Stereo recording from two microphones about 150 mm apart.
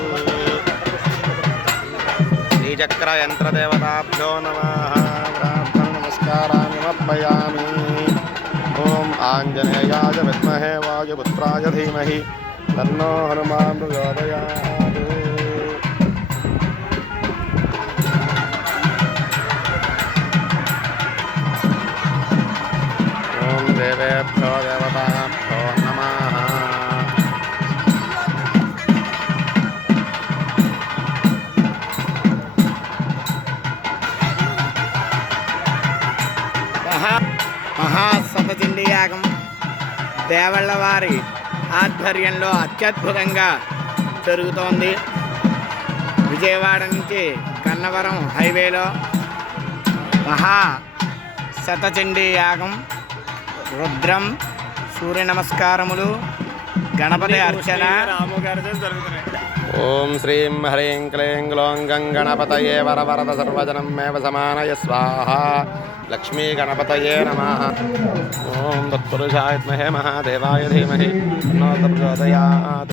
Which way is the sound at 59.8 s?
Centre (ahead or behind).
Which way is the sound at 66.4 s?
Centre (ahead or behind).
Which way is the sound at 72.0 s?
10° left (ahead or behind).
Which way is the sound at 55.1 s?
15° left (ahead or behind).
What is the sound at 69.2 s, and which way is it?
A man's voice, centre (ahead or behind).